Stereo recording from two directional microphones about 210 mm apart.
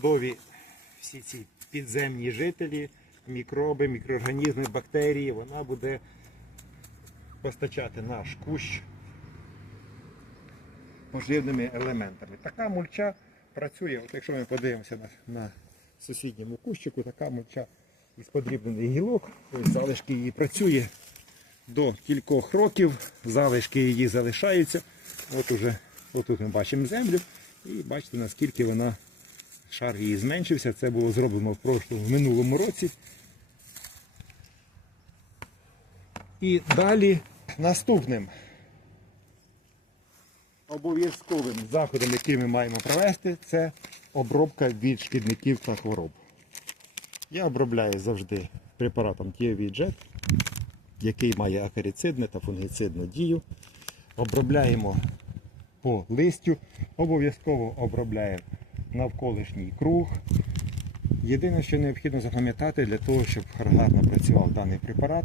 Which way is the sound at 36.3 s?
55° left (ahead or behind).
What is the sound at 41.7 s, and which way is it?
Speech, 35° left (ahead or behind).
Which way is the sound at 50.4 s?
15° left (ahead or behind).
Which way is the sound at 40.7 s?
20° left (ahead or behind).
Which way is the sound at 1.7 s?
45° left (ahead or behind).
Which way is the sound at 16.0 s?
40° left (ahead or behind).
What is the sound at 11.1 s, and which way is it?
Speech, 45° left (ahead or behind).